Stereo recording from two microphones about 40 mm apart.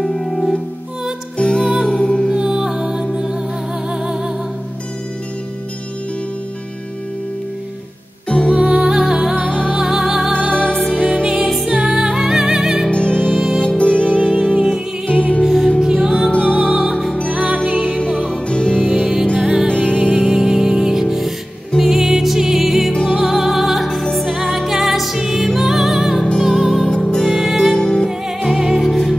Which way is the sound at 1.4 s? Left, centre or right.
Left.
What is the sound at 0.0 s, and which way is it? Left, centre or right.
Music, centre.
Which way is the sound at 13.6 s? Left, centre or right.
Left.